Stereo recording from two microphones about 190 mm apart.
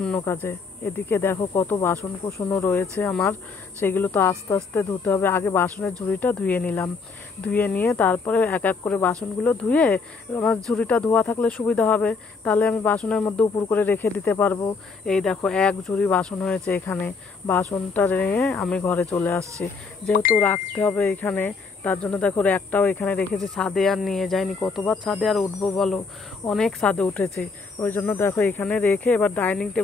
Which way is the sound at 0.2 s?
15° left (ahead or behind).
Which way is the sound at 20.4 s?
10° left (ahead or behind).